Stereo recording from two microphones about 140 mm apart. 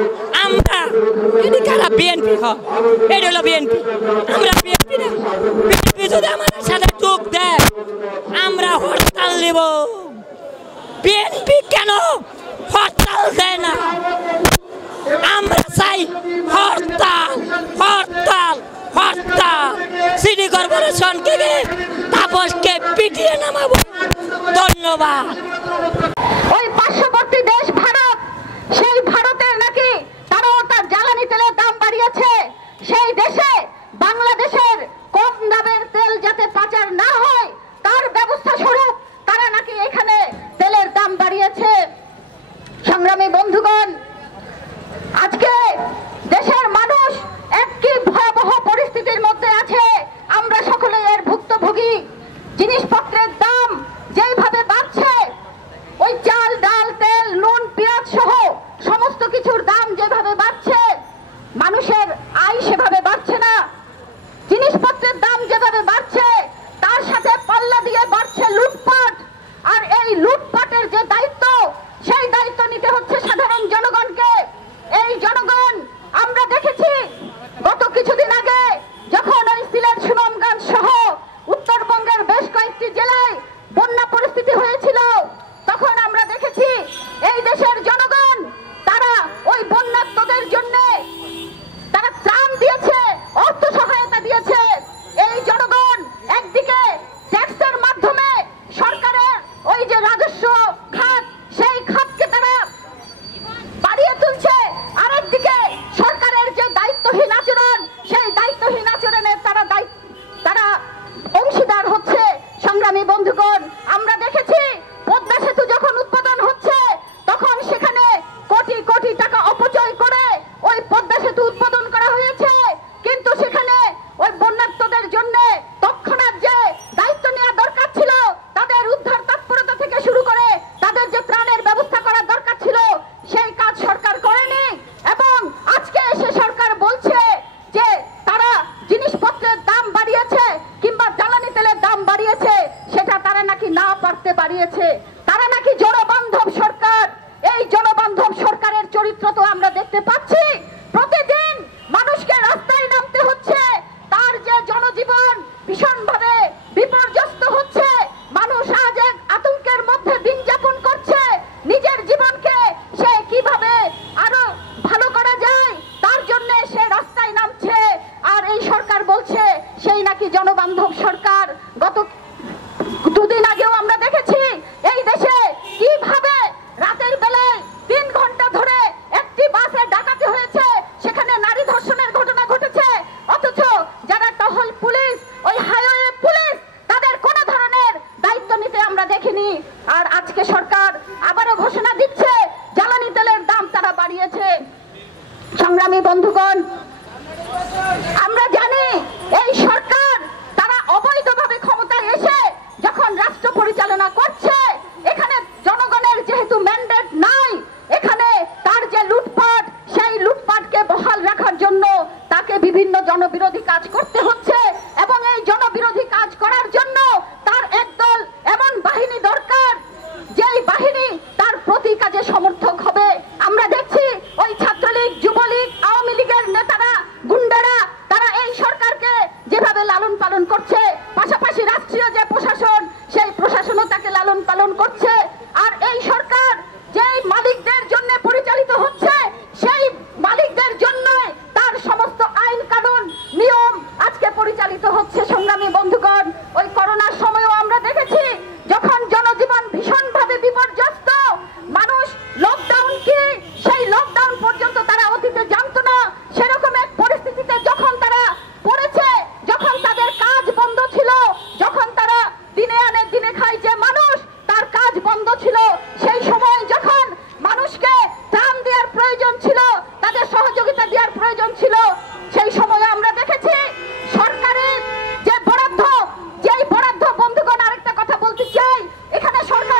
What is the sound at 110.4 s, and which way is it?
Music, 30° right (ahead or behind).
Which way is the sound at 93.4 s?
35° right (ahead or behind).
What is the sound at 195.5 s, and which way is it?
Speech, 30° right (ahead or behind).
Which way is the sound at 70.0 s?
30° right (ahead or behind).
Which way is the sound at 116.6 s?
30° right (ahead or behind).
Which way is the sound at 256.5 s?
30° right (ahead or behind).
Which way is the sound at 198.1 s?
30° right (ahead or behind).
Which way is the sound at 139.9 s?
30° right (ahead or behind).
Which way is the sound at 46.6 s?
30° right (ahead or behind).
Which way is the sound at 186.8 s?
30° right (ahead or behind).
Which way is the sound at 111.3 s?
30° right (ahead or behind).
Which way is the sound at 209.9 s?
30° right (ahead or behind).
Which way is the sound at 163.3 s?
30° right (ahead or behind).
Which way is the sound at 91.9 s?
30° right (ahead or behind).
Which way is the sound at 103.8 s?
30° right (ahead or behind).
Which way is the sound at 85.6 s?
30° right (ahead or behind).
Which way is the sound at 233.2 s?
30° right (ahead or behind).